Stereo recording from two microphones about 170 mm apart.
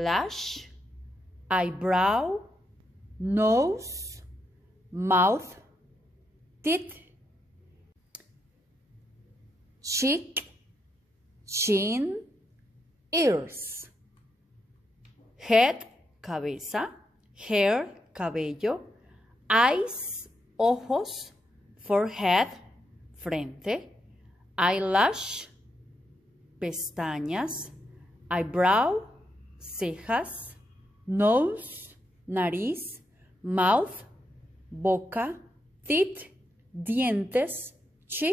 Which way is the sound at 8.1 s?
5° right (ahead or behind).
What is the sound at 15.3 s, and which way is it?
A woman's voice, 5° right (ahead or behind).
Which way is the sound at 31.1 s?
10° right (ahead or behind).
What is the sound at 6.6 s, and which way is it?
A woman's voice, 15° right (ahead or behind).